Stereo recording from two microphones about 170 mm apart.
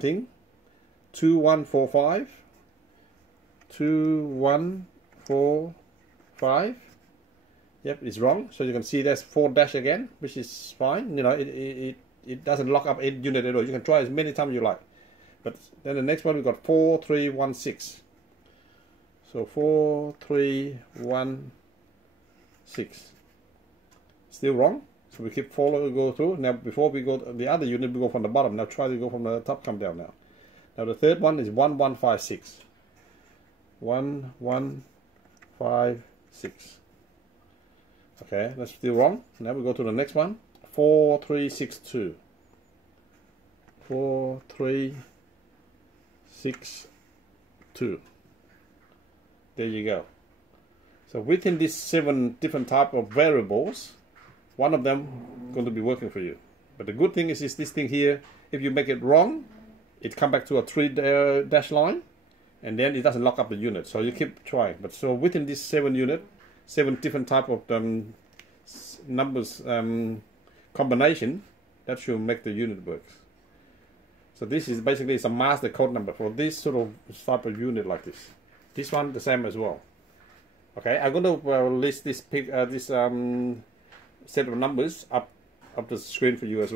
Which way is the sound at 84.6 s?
40° left (ahead or behind).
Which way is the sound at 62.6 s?
35° left (ahead or behind).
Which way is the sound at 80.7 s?
45° left (ahead or behind).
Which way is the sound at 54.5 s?
40° left (ahead or behind).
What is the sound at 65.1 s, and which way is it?
Speech, 40° left (ahead or behind).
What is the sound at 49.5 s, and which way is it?
Speech, 40° left (ahead or behind).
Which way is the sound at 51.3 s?
40° left (ahead or behind).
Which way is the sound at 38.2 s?
40° left (ahead or behind).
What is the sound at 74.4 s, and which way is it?
Speech, 40° left (ahead or behind).